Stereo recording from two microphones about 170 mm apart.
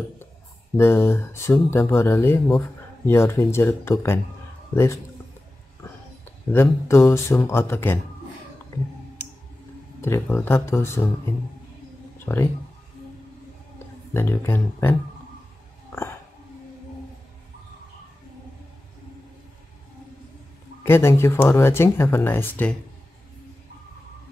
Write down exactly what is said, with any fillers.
The zoom temporarily move your finger to pen. Lift them to zoom out again. Okay. Triple tap to zoom in. Sorry. Then you can pen. Okay, thank you for watching. Have a nice day.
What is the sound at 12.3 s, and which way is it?
Speech, 15° left (ahead or behind).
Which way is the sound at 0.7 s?
15° left (ahead or behind).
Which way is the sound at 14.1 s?
15° left (ahead or behind).